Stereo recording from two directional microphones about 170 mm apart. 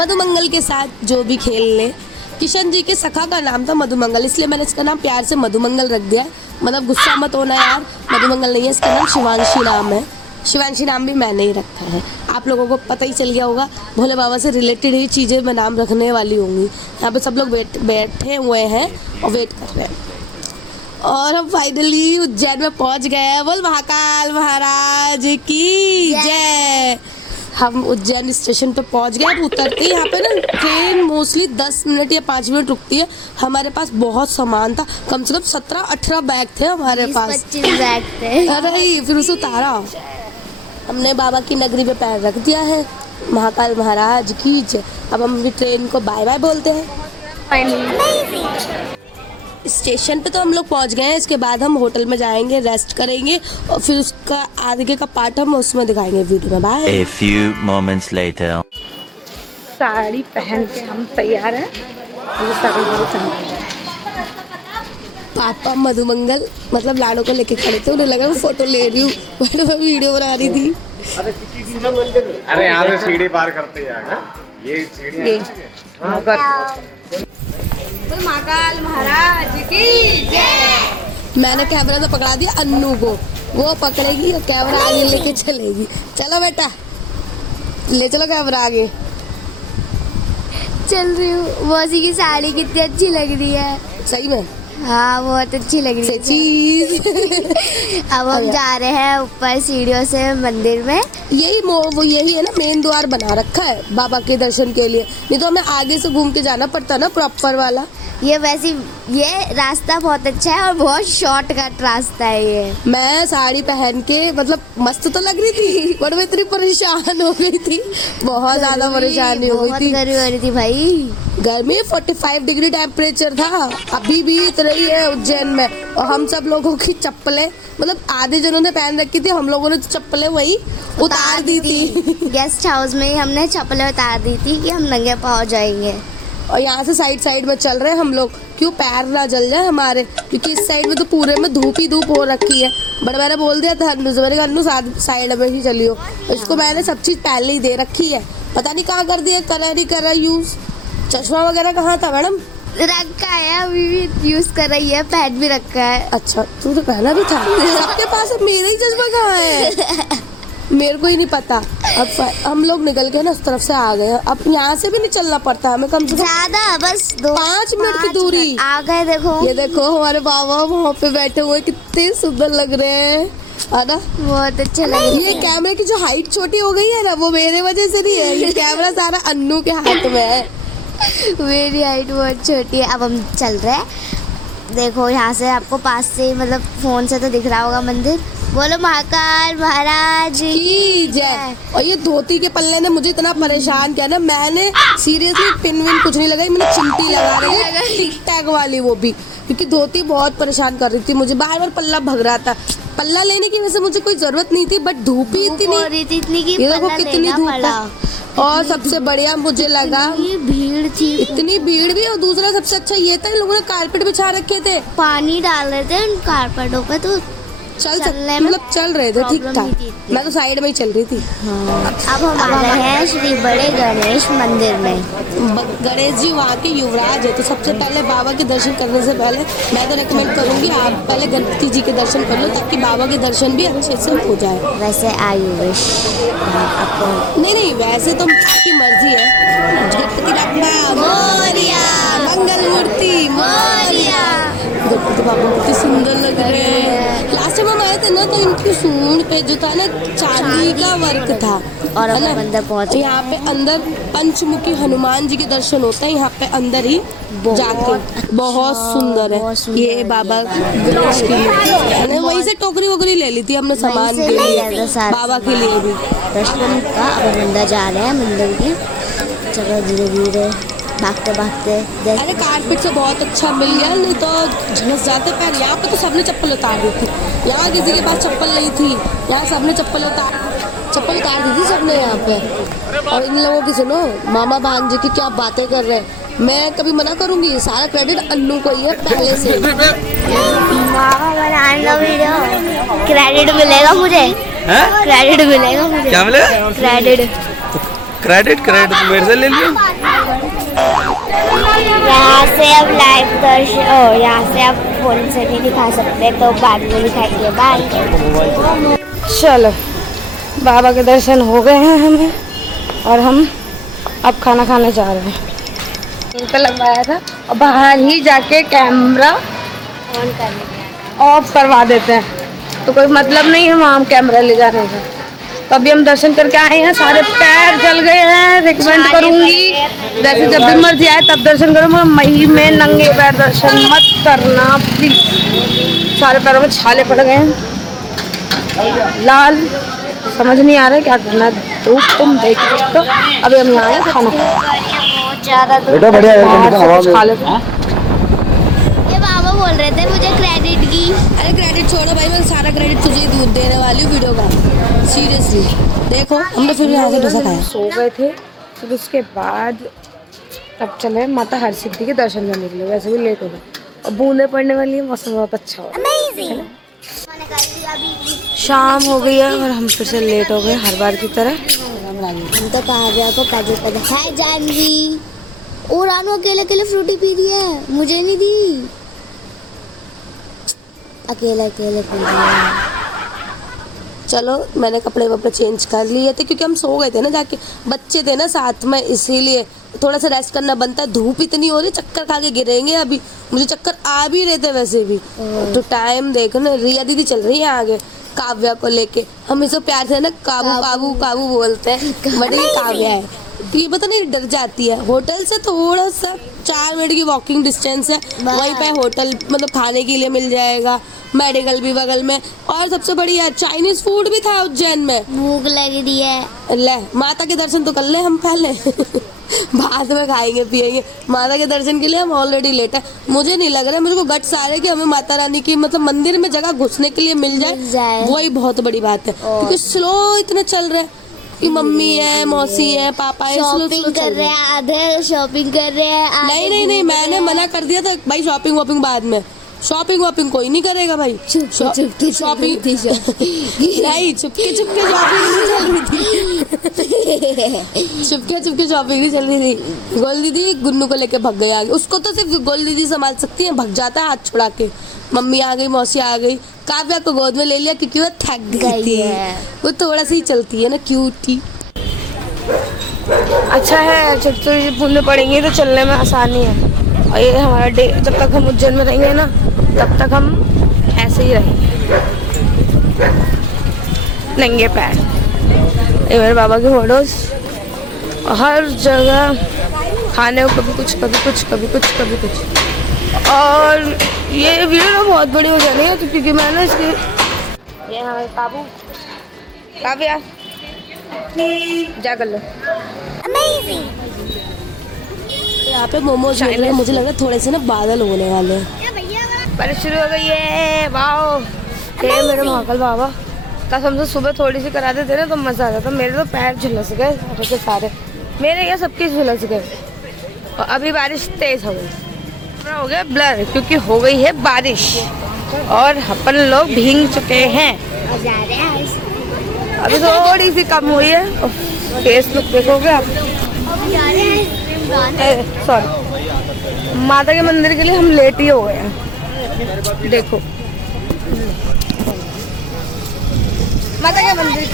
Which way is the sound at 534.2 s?
20° left (ahead or behind).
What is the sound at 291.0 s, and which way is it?
A woman's voice, 15° left (ahead or behind).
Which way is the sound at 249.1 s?
30° left (ahead or behind).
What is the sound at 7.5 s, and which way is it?
Speech, centre (ahead or behind).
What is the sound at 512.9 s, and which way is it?
Speech, 5° right (ahead or behind).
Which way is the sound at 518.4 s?
50° left (ahead or behind).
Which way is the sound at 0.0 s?
25° left (ahead or behind).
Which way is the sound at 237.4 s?
30° left (ahead or behind).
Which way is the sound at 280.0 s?
30° left (ahead or behind).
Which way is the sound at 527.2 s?
10° left (ahead or behind).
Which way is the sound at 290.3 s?
Centre (ahead or behind).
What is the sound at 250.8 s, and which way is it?
Speech, 35° left (ahead or behind).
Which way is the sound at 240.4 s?
45° left (ahead or behind).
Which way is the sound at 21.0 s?
25° left (ahead or behind).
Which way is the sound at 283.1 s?
30° left (ahead or behind).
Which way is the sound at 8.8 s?
Centre (ahead or behind).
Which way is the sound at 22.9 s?
35° left (ahead or behind).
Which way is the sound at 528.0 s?
30° left (ahead or behind).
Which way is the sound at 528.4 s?
10° left (ahead or behind).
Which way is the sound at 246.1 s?
40° left (ahead or behind).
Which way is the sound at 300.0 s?
Centre (ahead or behind).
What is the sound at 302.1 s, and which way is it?
A woman's voice, 5° left (ahead or behind).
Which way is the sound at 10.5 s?
20° left (ahead or behind).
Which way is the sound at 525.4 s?
5° left (ahead or behind).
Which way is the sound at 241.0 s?
35° left (ahead or behind).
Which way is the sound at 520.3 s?
15° right (ahead or behind).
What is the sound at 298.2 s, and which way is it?
A woman's voice, 5° left (ahead or behind).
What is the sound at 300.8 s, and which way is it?
Music, centre (ahead or behind).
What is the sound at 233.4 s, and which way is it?
Speech, 35° left (ahead or behind).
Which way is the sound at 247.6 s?
30° left (ahead or behind).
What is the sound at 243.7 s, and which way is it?
Child singing, 35° left (ahead or behind).